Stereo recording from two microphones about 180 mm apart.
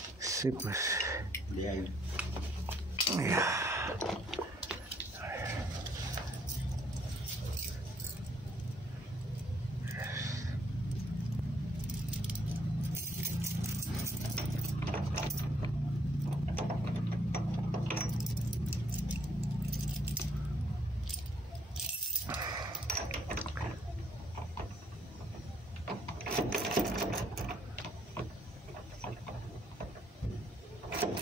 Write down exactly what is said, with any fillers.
Sí, pues. De ahí. Ya.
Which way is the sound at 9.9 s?
15° right (ahead or behind).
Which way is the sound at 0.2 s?
20° right (ahead or behind).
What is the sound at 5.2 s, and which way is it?
Dog, 15° right (ahead or behind).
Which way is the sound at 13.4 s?
15° right (ahead or behind).